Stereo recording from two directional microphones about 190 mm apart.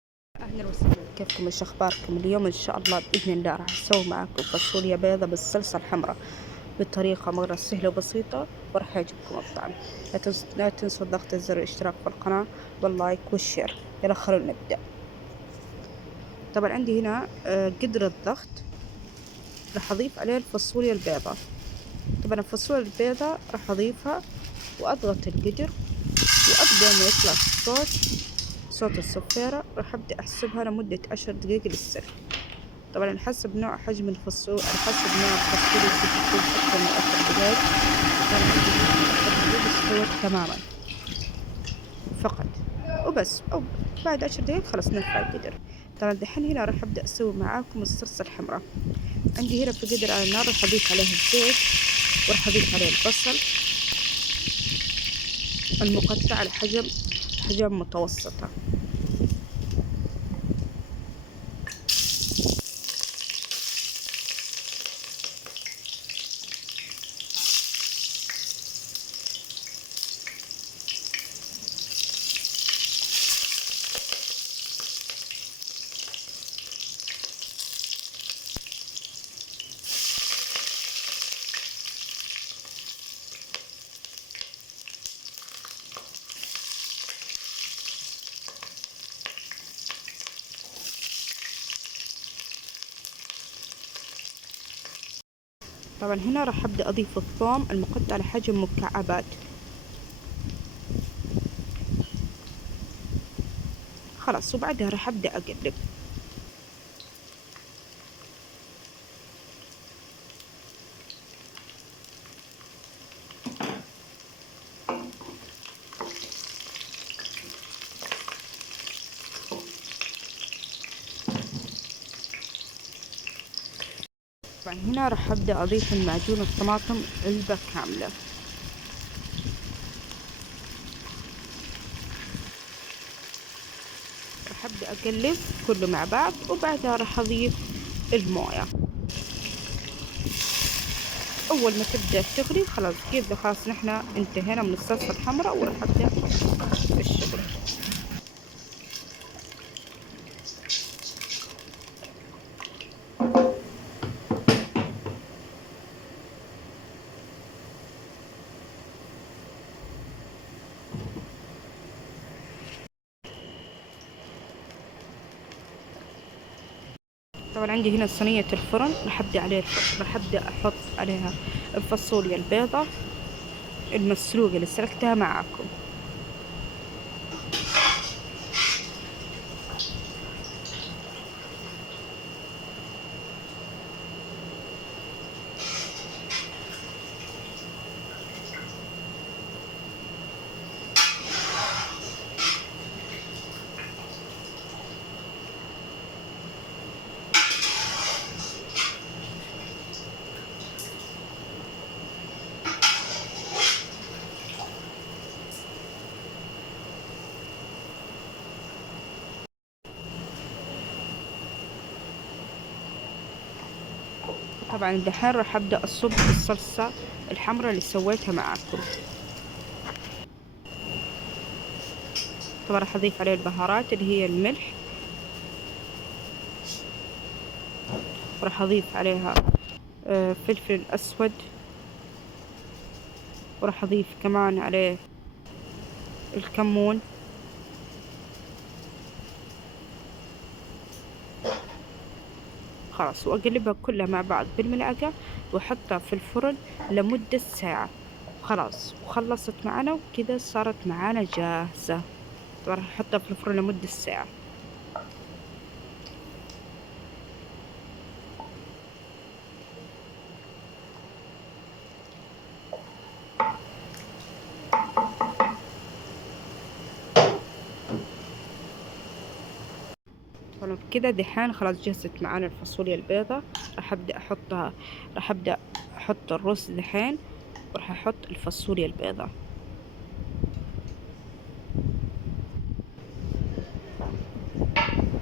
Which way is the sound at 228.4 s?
15° right (ahead or behind).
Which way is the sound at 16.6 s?
15° right (ahead or behind).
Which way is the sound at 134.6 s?
10° right (ahead or behind).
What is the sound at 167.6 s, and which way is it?
A woman's voice, 5° right (ahead or behind).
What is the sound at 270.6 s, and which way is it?
Speech, 10° right (ahead or behind).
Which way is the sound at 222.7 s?
10° right (ahead or behind).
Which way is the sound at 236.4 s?
10° right (ahead or behind).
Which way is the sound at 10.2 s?
15° right (ahead or behind).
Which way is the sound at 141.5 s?
10° right (ahead or behind).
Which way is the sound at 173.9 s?
10° right (ahead or behind).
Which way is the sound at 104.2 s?
10° right (ahead or behind).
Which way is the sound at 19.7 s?
10° right (ahead or behind).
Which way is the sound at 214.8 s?
5° right (ahead or behind).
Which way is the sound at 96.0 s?
15° right (ahead or behind).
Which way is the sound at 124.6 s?
Centre (ahead or behind).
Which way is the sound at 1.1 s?
20° right (ahead or behind).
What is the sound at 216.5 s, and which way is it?
Speech, 10° right (ahead or behind).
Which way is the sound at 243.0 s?
15° right (ahead or behind).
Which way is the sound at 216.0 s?
25° right (ahead or behind).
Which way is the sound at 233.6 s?
10° right (ahead or behind).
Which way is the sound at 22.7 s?
10° right (ahead or behind).